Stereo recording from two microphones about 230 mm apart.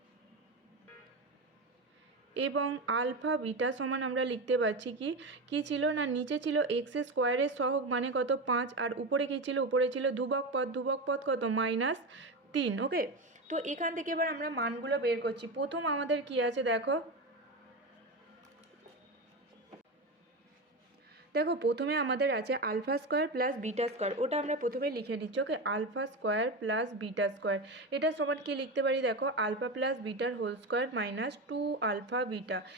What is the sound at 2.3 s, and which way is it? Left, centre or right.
Speech, right.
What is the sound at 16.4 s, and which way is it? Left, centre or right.
A woman's voice, right.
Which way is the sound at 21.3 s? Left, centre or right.
Right.